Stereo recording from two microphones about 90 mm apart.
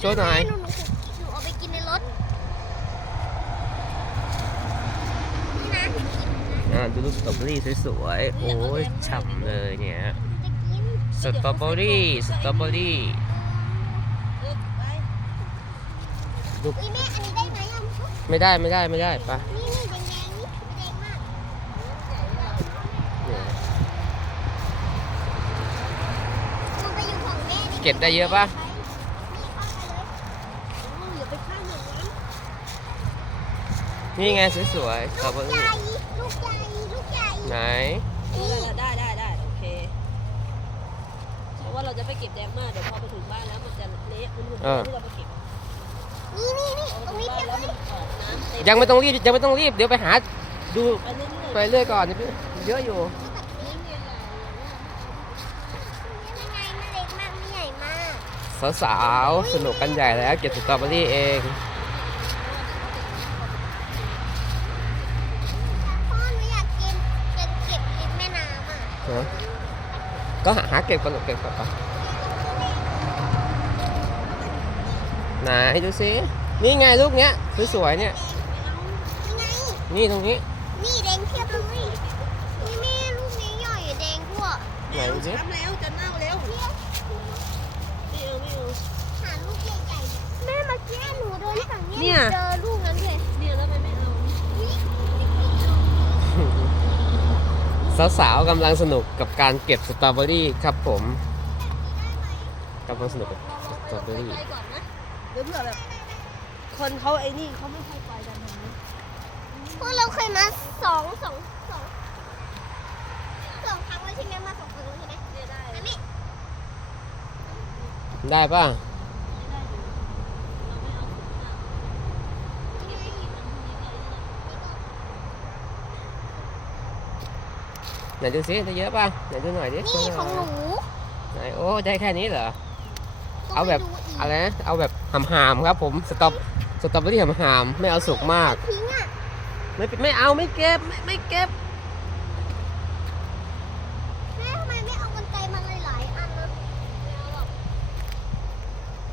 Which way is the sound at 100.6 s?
35° left (ahead or behind).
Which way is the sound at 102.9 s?
40° left (ahead or behind).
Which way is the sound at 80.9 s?
80° left.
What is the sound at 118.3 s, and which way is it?
Speech, 60° left (ahead or behind).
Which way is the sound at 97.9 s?
35° left (ahead or behind).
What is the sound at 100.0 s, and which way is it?
Speech, 50° left (ahead or behind).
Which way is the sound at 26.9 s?
40° left (ahead or behind).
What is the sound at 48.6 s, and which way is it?
Speech, 15° left (ahead or behind).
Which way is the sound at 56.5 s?
10° left (ahead or behind).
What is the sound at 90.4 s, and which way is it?
Vehicle, 25° right (ahead or behind).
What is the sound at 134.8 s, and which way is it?
Speech, 30° left (ahead or behind).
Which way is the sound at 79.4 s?
25° left (ahead or behind).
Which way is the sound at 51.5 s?
20° left (ahead or behind).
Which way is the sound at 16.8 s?
35° left (ahead or behind).